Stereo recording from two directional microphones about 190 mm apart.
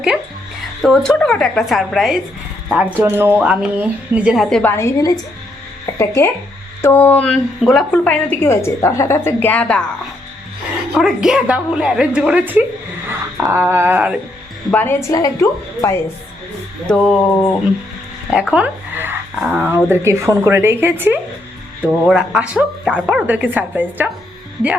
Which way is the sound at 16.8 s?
Centre (ahead or behind).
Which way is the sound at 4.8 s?
20° left (ahead or behind).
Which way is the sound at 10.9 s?
5° right (ahead or behind).